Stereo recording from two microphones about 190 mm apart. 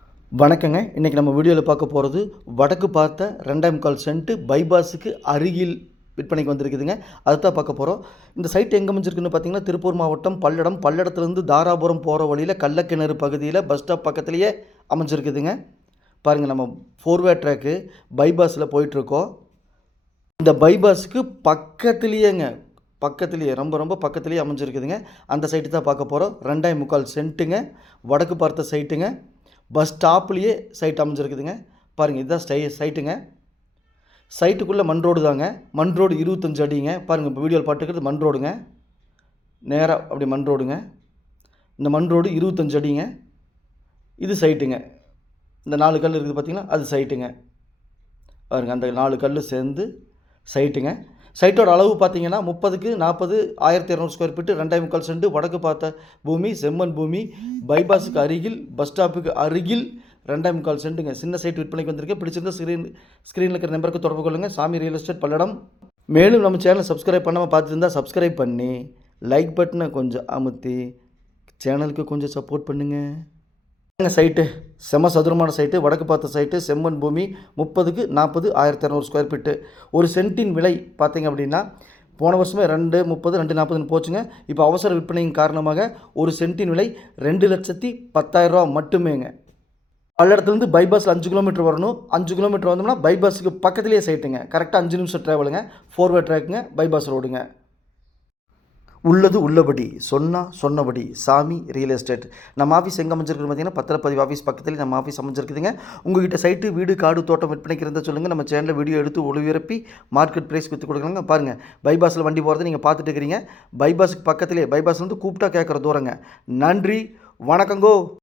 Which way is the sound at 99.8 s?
5° left (ahead or behind).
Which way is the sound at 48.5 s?
5° left (ahead or behind).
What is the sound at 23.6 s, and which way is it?
Speech, centre (ahead or behind).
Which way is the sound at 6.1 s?
Centre (ahead or behind).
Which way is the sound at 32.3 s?
5° left (ahead or behind).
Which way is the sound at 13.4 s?
35° right (ahead or behind).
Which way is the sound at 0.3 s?
10° left (ahead or behind).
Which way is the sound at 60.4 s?
30° right (ahead or behind).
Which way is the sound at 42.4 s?
5° left (ahead or behind).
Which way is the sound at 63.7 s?
5° left (ahead or behind).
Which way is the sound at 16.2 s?
5° left (ahead or behind).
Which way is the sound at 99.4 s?
10° right (ahead or behind).